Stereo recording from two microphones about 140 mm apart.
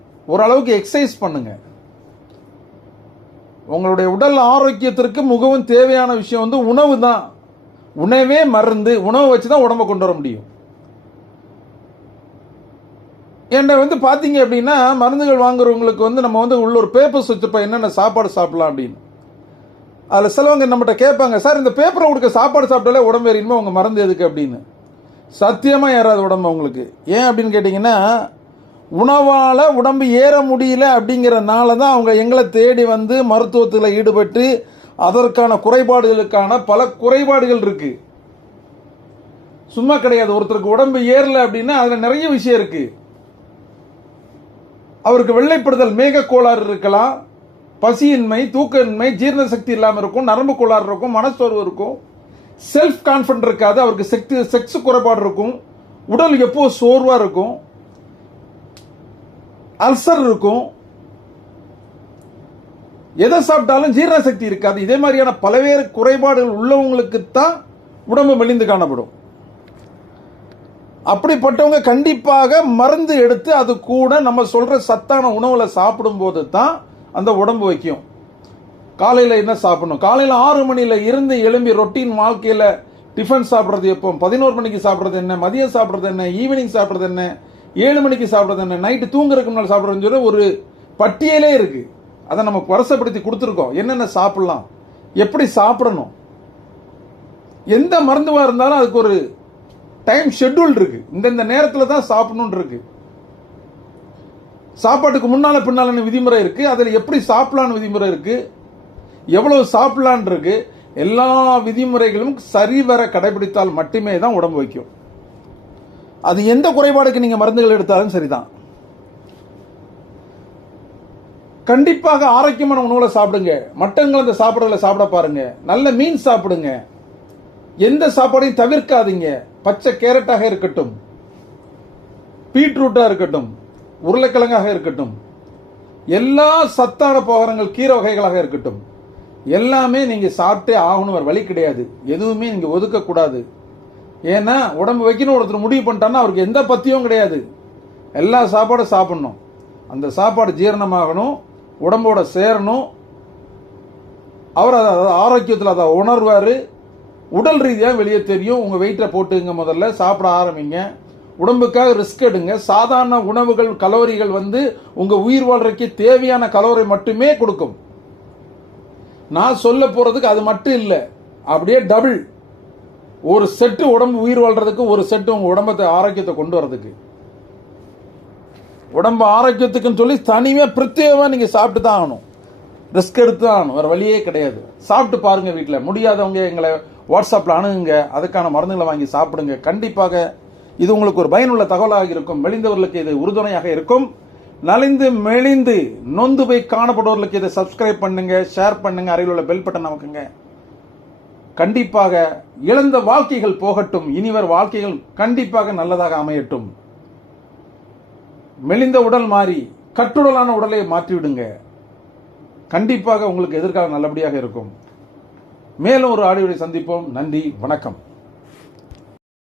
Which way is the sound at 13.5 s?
30° left (ahead or behind).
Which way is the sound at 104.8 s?
30° left (ahead or behind).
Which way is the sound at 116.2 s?
35° left (ahead or behind).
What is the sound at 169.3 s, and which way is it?
Speech, 35° left (ahead or behind).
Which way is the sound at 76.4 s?
25° left (ahead or behind).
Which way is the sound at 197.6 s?
20° left (ahead or behind).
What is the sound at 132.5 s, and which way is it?
Speech, 30° left (ahead or behind).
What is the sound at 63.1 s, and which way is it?
Speech, 30° left (ahead or behind).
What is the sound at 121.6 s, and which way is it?
Speech, 30° left (ahead or behind).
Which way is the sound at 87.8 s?
40° left (ahead or behind).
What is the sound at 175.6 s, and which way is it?
Speech, 40° left (ahead or behind).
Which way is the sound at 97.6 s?
30° left (ahead or behind).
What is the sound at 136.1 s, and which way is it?
Speech, 25° left (ahead or behind).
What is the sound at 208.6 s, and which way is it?
A man's voice, 25° left (ahead or behind).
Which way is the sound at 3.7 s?
30° left (ahead or behind).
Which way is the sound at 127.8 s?
30° left (ahead or behind).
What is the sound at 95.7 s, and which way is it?
Speech, 40° left (ahead or behind).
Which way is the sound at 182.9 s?
20° left (ahead or behind).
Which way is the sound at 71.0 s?
30° left (ahead or behind).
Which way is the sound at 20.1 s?
35° left (ahead or behind).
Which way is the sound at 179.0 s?
30° left (ahead or behind).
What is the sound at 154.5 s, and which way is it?
A man's voice, 30° left (ahead or behind).